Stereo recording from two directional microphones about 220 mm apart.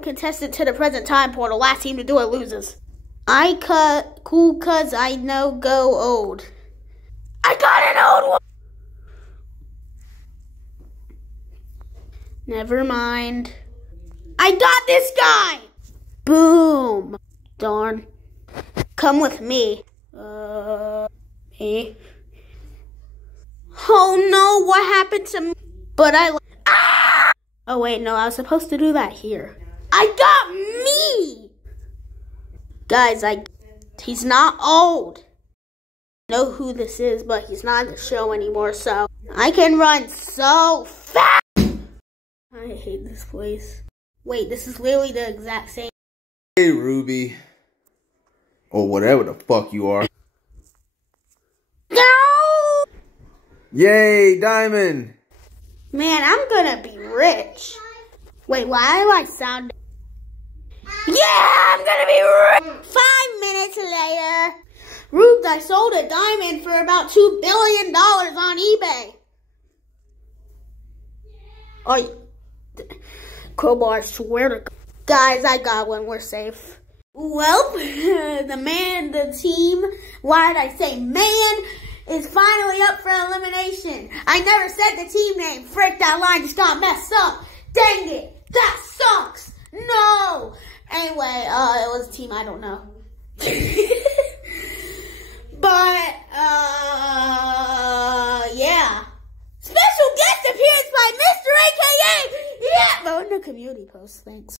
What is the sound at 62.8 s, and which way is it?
Child singing, 25° left (ahead or behind).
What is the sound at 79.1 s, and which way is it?
A child's voice, 15° left (ahead or behind).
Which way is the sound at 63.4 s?
25° left (ahead or behind).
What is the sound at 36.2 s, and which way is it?
A woman's voice, centre (ahead or behind).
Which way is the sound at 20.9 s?
Centre (ahead or behind).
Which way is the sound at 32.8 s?
Centre (ahead or behind).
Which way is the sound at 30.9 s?
5° left (ahead or behind).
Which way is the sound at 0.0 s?
5° left (ahead or behind).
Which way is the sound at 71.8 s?
10° left (ahead or behind).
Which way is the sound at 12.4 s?
Centre (ahead or behind).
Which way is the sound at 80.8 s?
15° left (ahead or behind).